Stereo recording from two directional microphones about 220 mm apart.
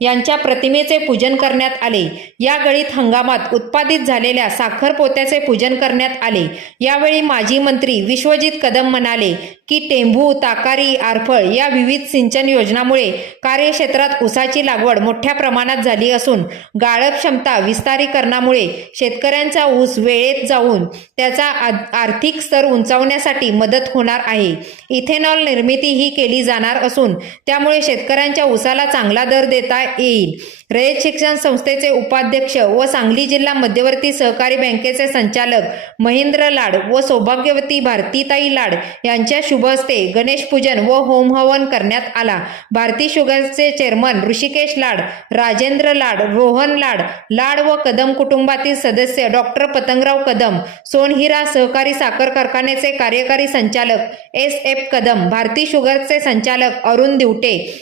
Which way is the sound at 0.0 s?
25° right (ahead or behind).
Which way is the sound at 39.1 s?
40° right (ahead or behind).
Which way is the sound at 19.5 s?
35° right (ahead or behind).